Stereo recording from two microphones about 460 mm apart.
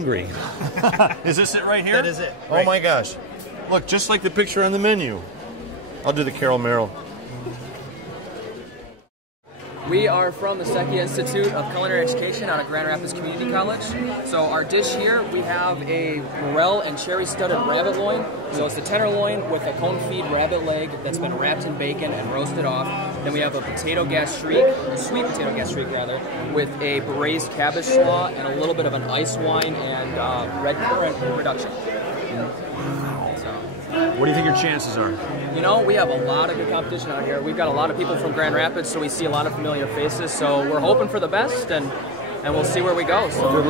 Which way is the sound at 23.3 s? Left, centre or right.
Right.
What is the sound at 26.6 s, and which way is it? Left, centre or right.
Speech, centre.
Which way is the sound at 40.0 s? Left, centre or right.
Centre.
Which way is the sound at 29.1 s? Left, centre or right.
Centre.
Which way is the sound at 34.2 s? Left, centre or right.
Right.